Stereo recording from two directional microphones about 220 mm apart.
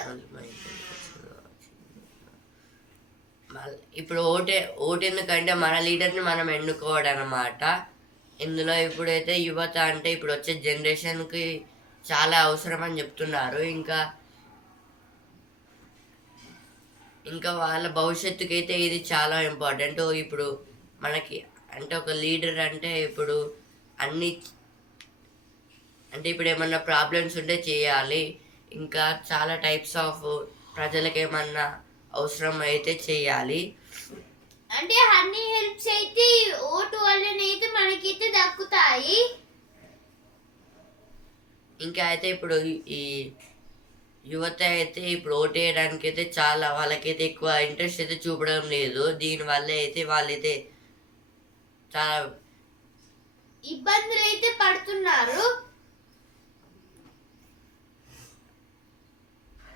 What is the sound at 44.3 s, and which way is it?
Speech, centre (ahead or behind).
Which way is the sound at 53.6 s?
20° left (ahead or behind).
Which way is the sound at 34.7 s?
20° left (ahead or behind).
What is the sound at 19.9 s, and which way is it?
Speech, centre (ahead or behind).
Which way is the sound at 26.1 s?
Centre (ahead or behind).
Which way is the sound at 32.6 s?
Centre (ahead or behind).